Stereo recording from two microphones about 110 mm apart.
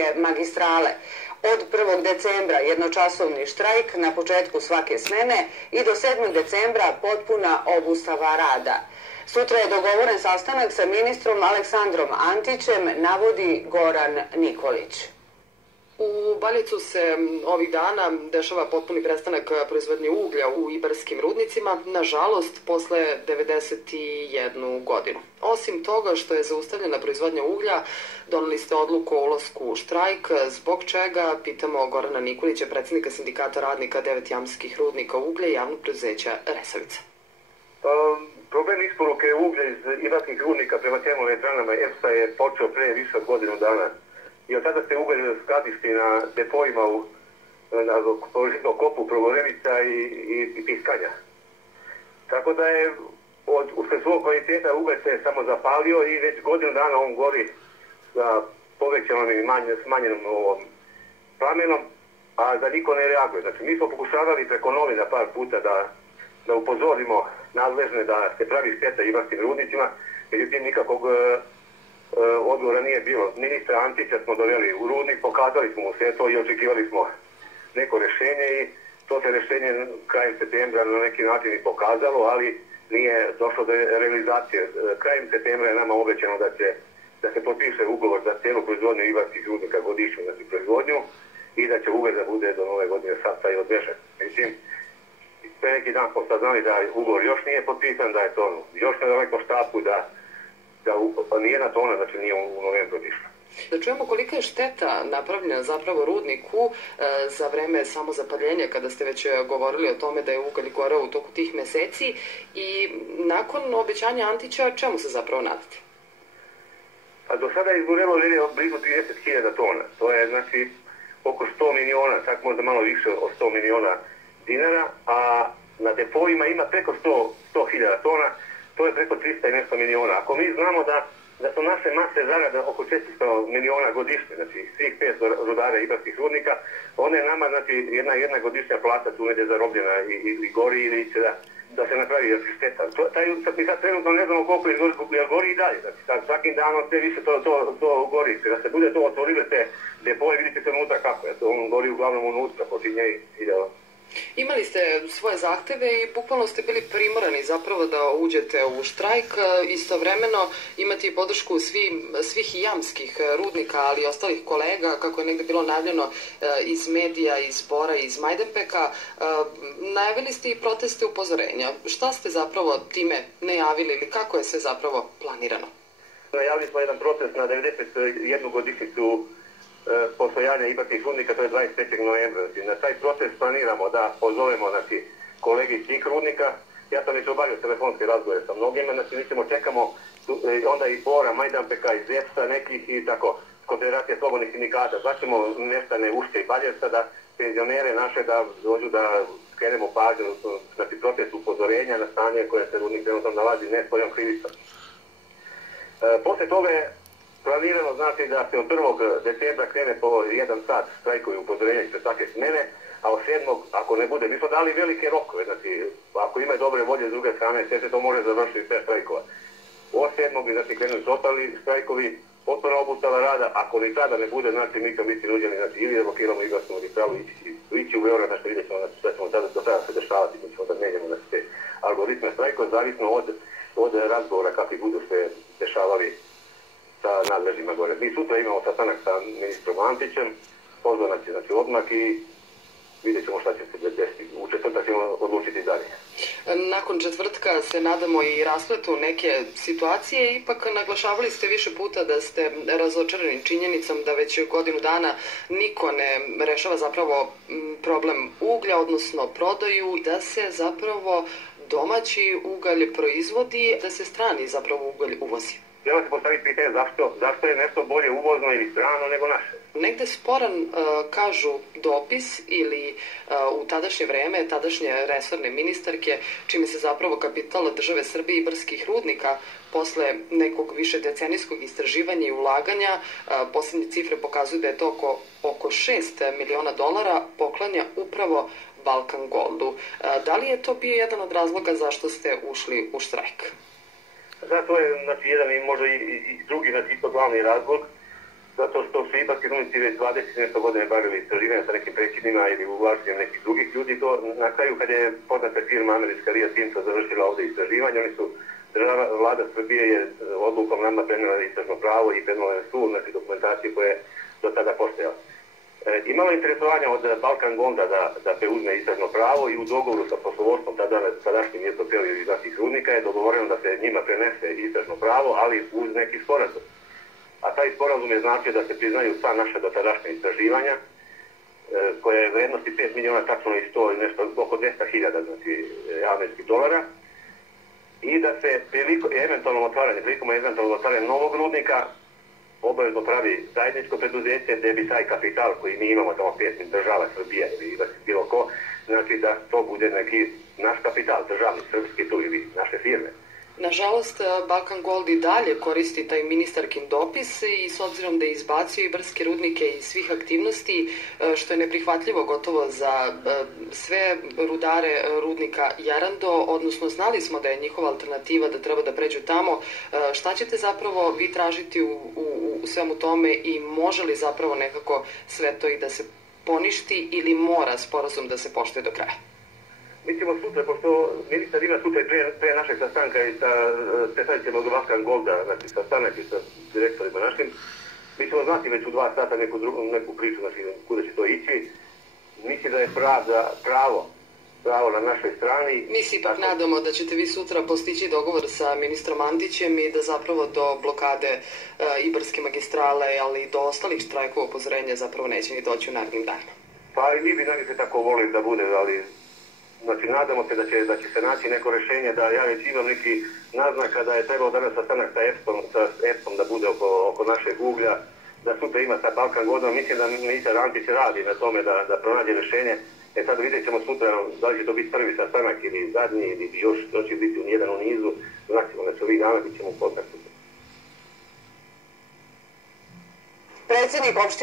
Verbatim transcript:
magistrale. Od prvog decembra jednočasovni štrajk na početku svake smene i do sedmog decembra potpuna obustava rada. Sutra je dogovoren sastanak sa ministrom Aleksandrom Antićem, navodi Goran Nikolić. U Banjicu se ovih dana dešava potpuni prestanak proizvodnje uglja u ibarskim rudnicima, nažalost, posle devedeset jednu godinu. Osim toga što je zaustavljena proizvodnja uglja, doneli ste odluku o ulasku u štrajk, zbog čega, pitamo Gorana Nikolića, predsjednika sindikata radnika devet jamskih rudnika uglja i javnog preduzeća Resavica. Problem isporuke uglja iz ibarskih rudnika prema termoelektranama E P S-a je počeo pre više od godinu dana. I od tada se ugalj skladišti na depojima u površinskom kopu Progorevica i, i, i Piskanja. Tako da je od usled svog kvaliteta ugalj se samo zapalio i već godinu dana on gori sa povećanom i smanjenom ovom plamenom, a da niko ne reaguje. Znači, mi smo pokušavali preko novina par puta da, da upozorimo nadležne da se pravi šteta ibarskim rudnicima, međutim nikakvog odgovora nije bilo. Ministra Antića smo doveli u rudnik, pokazali smo mu sve to i očekivali smo neko rešenje i to se rešenje krajem septembra na neki način i pokazalo, ali nije došlo do realizacije. Krajem septembra je nama obećano da će da se potpiše ugovor za cijelu proizvodnju ibarskih rudnika godišnju, znači proizvodnju, i da će ugalj da bude do nove godine sad taj odvešen. Mislim, pre neki dan smo saznali da ugovor još nije potpisan, da je to još na daleko štapu, da da nijedna tona, znači nije u novembru ništa. Da čujemo kolika je šteta napravljena zapravo rudniku e, za vreme samozapaljenja, kada ste već govorili o tome da je ugalj goreo u toku tih meseci, i nakon obećanja Antića, čemu se zapravo nadate? A do sada je izgorelo blizu trideset hiljada tona. To je znači oko sto miliona, čak možda malo više od sto miliona dinara, a na depojima ima preko sto hiljada tona. To je preko trista i nešto miliona. Ako mi znamo da, da su naše mase zarade oko četiristo miliona godišnje, znači svih pet rudara ibarskih rudnika, onda je nama znači, jedna, jedna godišnja plata tu negdje zarobljena i, i, i gori ili će da, da se napravi jer šteta. To, taj, sad mi sad trenutno ne znamo koliko je gori i dalje. Znači, sad, svakim danom sve više to, to, to gori. Da se bude to otvorile te depoje, vidite se unutra kako je. To on gori uglavnom unutra, počinje i ide. Imali ste svoje zahteve i bukvalno ste bili primorani zapravo da uđete u štrajk. Istovremeno imate i podršku svih, svih jamskih rudnika, ali i ostalih kolega, kako je negde bilo najavljeno iz medija, iz Bora, iz Majdanpeka. Najavili ste i proteste upozorenja. Šta ste zapravo time najavili ili kako je sve zapravo planirano? Najavili smo jedan protest na devedeset jednu godišnjicu postojanja ibarskih rudnika, to je dvadeset trećeg novembra. Znači, na taj protest planiramo da pozovemo znači, kolege iz tih rudnika. Ja sam već obavio telefonske razgovore sa mnogima, znači mi ćemo čekamo onda i Bora, Majdanpeka, iz E P S-a nekih i tako, Konfederacija slobodnih sindikata. Zvaćemo mještane Ušća i Baljevca, da penzionere naše da dođu da skrenemo pažnju, znači protest upozorenja na stanje koje se rudnik trenutno nalazi ne svojom krivicom. E, posle toga je planirano znači da se od prvog decembra krene po jedan sat štrajkovi upozorenja ispred svake smene, a od sedmog ako ne bude, mi smo dali velike rokove, znači ako ima dobre volje s druge strane, sve se to može završiti sve štrajkova. Od sedmog bi znači krenuli ostali štrajkovi, potpuno obustava rada, ako ni tada ne bude, znači mi ćemo biti nuđeni, znači ili da blokiramo ibarsku magistralu, ići, ići u Beograd, znači vidjet ćemo, znači sve ćemo tada do sada se dešavati, mi ćemo da menjamo znači, te algoritme štrajkova, zavisno od, od razgovora kakvi budu se dešavali sa nadležnjima gore. Mi sutra imamo sastanak sa ministrom Antićem, pozvan nas je znači odmah i vidjet ćemo šta će se desiti. U četvrtak ćemo odlučiti dalje. Nakon četvrtka se nadamo i raspletu neke situacije. Ipak naglašavali ste više puta da ste razočarani činjenicom da već godinu dana niko ne rešava zapravo problem uglja, odnosno prodaju, da se zapravo domaći ugalj proizvodi, da se strani zapravo ugalj uvozi. Treba se postaviti pitanje zašto, zašto je nešto bolje uvozno ili strano nego naše. Negde sporan, kažu, dopis ili u tadašnje vreme, tadašnje resorne ministarke, čime se zapravo kapital države Srbije i Brskih rudnika posle nekog više decenijskog istraživanja i ulaganja, posljednje cifre pokazuju da je to oko, oko šest miliona dolara, poklanja upravo Balkan Goldu. Da li je to bio jedan od razloga zašto ste ušli u štrajk? Zato je znači, jedan i možda i, i drugi znači, isto glavni razlog, zato što su ipak rudnici već dvadeset godine bavili istraživanja sa nekim prekidima ili uvlačenjem nekih drugih ljudi. To na kraju kad je poznata firma američka Rio Tinto završila ovdje istraživanje, oni su, država, vlada Srbije je odlukom nama prenijela istražno pravo i prenijela na sud, znači dokumentaciju koja je do tada postojala. E, imalo interesovanja od Balkan Golda da, da preuzme istražno pravo i u dogovoru sa poslovodstvom tada, tadašnjim Jetopeliju i Zlatih rudnika je dogovoreno da se njima prenese istražno pravo, ali uz neki sporazum. A taj sporazum je značio da se priznaju sva naša dotadašnja istraživanja, e, koja je vrednosti pet miliona tačno i sto, nešto oko dvesta hiljada znači, američkih dolara, i da se prilikom eventualno otvaranje, prilikom eventualno otvaranje novog rudnika obavezno pravi zajedničko preduzeće gdje bi taj kapital koji mi imamo tamo pet država Srbije ili bilo ko, znači da to bude neki naš kapital, državni, srpski tu ili naše firme. Nažalost, Balkan Gold i dalje koristi taj ministarkin dopis i s obzirom da je izbacio i Brske rudnike iz svih aktivnosti, što je neprihvatljivo gotovo za sve rudare rudnika Jarando, odnosno znali smo da je njihova alternativa da treba da pređu tamo. Šta ćete zapravo vi tražiti u, u, u svemu tome i može li zapravo nekako sve to i da se poništi ili mora sporazum da se poštuje do kraja? Mi ćemo sutra, pošto ministar ima sutra pre, pre našeg sastanka i sa predstavnicima od Balkan Golda, znači sastanak i sa direktorima našim, mi ćemo znati već u dva sata neku, drugu, neku priču, znači kuda će to ići. Mislim da je pravda, pravo, pravo na našoj strani. Mi se ipak tako nadamo da ćete vi sutra postići dogovor sa ministrom Antićem i da zapravo do blokade e, i Brske magistrale, ali i do ostalih štrajkova upozorenja zapravo neće ni doći u narednim danima. Pa i mi bi najviše tako volili da bude, ali znači, nadamo se da će, da će se naći neko rješenje, da ja već imam neki naznaka da je trebalo danas sastanak sa E P S-om da bude oko, oko našeg uglja, da sutra ima sa Balkan Goldom. Mislim da ministar Antić radi na tome da, da pronađe rješenje. E sad vidjet ćemo sutra da li će to biti prvi sastanak ili zadnji ili još to će biti u jedan u nizu. Znači, znači ovih dana bit ćemo u kontaktu. Predsjednik opštine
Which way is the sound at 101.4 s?
25° right (ahead or behind).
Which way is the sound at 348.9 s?
30° right (ahead or behind).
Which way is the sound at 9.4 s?
25° right (ahead or behind).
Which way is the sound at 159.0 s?
25° right (ahead or behind).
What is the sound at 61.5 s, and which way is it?
Speech, 30° right (ahead or behind).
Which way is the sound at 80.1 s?
25° right (ahead or behind).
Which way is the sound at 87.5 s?
25° right (ahead or behind).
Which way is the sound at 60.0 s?
20° right (ahead or behind).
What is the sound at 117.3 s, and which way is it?
Speech, 25° right (ahead or behind).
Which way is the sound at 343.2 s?
30° right (ahead or behind).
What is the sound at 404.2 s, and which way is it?
Speech, 30° right (ahead or behind).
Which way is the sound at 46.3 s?
25° right (ahead or behind).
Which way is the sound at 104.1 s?
25° right (ahead or behind).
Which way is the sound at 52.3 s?
25° right (ahead or behind).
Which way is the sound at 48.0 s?
20° right (ahead or behind).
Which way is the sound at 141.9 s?
25° right (ahead or behind).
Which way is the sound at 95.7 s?
25° right (ahead or behind).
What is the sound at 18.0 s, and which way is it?
Speech, 20° right (ahead or behind).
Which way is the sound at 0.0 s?
25° right (ahead or behind).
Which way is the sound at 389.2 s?
35° right (ahead or behind).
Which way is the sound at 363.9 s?
30° right (ahead or behind).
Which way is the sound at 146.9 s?
25° right (ahead or behind).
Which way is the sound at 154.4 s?
25° right (ahead or behind).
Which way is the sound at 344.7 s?
35° right (ahead or behind).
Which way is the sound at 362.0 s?
30° right (ahead or behind).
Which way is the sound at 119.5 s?
25° right (ahead or behind).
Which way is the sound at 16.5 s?
30° right (ahead or behind).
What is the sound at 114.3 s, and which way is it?
Speech, 25° right (ahead or behind).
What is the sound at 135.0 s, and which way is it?
Speech, 25° right (ahead or behind).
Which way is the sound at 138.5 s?
25° right (ahead or behind).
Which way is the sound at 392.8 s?
45° right (ahead or behind).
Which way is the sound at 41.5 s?
30° right (ahead or behind).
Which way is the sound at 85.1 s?
25° right (ahead or behind).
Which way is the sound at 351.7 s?
35° right (ahead or behind).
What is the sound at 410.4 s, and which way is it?
Speech, 30° right (ahead or behind).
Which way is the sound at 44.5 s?
30° right (ahead or behind).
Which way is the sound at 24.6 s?
25° right (ahead or behind).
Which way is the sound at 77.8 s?
30° right (ahead or behind).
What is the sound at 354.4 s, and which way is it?
Speech, 30° right (ahead or behind).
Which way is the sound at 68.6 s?
30° right (ahead or behind).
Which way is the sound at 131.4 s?
30° right (ahead or behind).